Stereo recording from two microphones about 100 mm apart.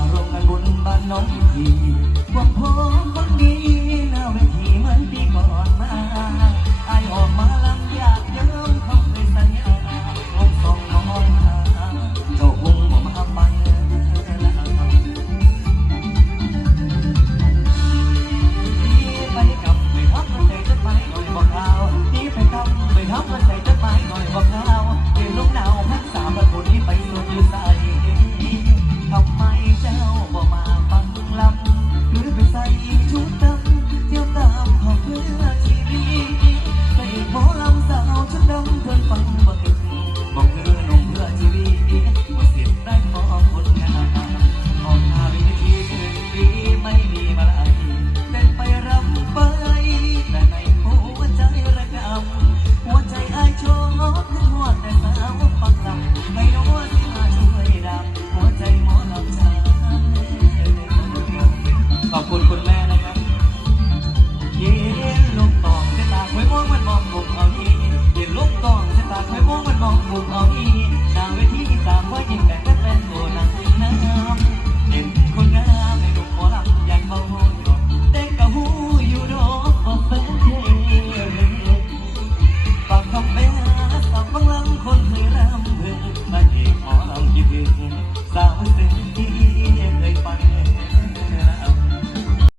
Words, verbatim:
ลงกันบุญบ้านน้องอีพวกพ่อคนดีหน้าเวทีเหมือนปีก่อนมาไอออกมาลำอยากเยิ้มเขาเคยสัญญาวงสองมองหาเจ้าคงบ่มาปันไปกำไปทับมันใส่ต้นไม้หน่อยบอกข่าวนี่ไปกำไปทับมันใส่ต้นไม้หน่อยบอกข่าวเดี๋ยวลูกหนาวพันสามแล้วคนนี้ไปสุดอยู่ใส่ทำไมเจ้าบ่มาฟังลำหรือไปใส่ชุดดำเที่ยวตามพ่อเพื่อชีวิตใส่หมอลำสาวชุดดำเพื่อนฟังบ่ติดบอกเธอหนุ่มเพื่อชีวิตบ่เสียดได้มองคนงามออกหาวิธีอื่นดีไม่มีมาลายเต้นไปรำไปแต่ในหัวใจระกำหัวใจไอโชว์ถึงหัวแต่สาวฟังลำไม่รู้ว่าสิมาช่วยดับหัวใจหมอลำชาขอบคุณคุณแม่นะครับเย็นลูกตองจะตาคอยมองมันมองบุกเอาอีเย็นลูกตองจะตาคอยมองมันมองบุกเอาอีหน้าเวทีตาคอยยิ้มแต่ก็เป็นตัวนังน้ำเห็นคนงามในลูกหมอลำอยากเบาหัวเต้นกะหูอยู่ดอกก็เป็นเท่ฝากคำแม่สาวบางลังคนเคยรำเพื่อมาเอกหมอลำคิดถึงสาวเส้นที่เคยไป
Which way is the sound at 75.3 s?
20° left (ahead or behind).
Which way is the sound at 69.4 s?
20° left (ahead or behind).